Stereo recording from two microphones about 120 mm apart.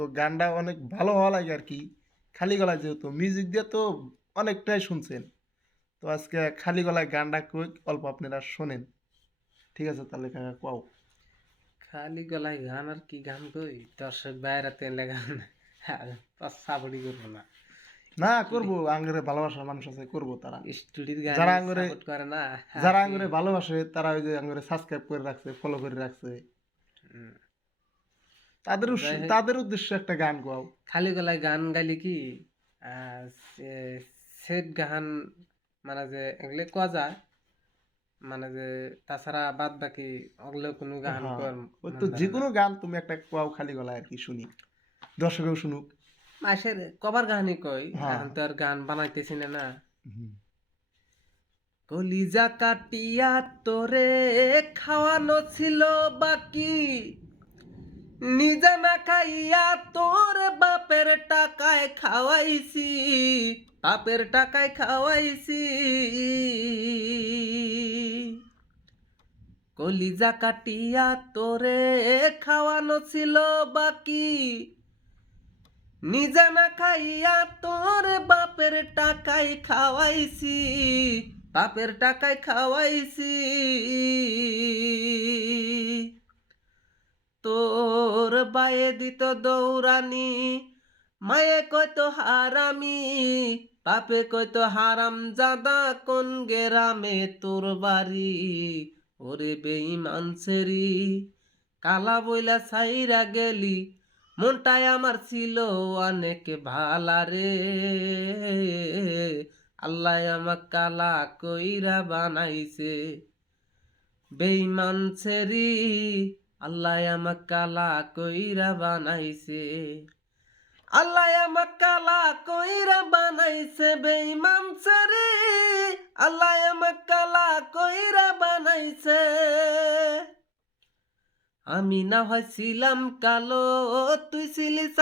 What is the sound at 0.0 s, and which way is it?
Speech, 15° left (ahead or behind).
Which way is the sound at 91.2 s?
25° right (ahead or behind).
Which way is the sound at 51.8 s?
20° right (ahead or behind).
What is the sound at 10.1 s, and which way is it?
Speech, 10° right (ahead or behind).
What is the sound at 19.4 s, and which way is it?
Speech, 15° right (ahead or behind).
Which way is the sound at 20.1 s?
5° left (ahead or behind).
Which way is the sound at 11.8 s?
20° right (ahead or behind).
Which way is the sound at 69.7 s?
25° right (ahead or behind).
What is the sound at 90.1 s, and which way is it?
Humming, 25° right (ahead or behind).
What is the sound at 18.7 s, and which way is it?
Speech, 10° left (ahead or behind).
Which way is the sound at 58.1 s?
20° right (ahead or behind).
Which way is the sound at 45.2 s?
15° left (ahead or behind).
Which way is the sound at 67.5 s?
20° right (ahead or behind).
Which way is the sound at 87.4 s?
25° right (ahead or behind).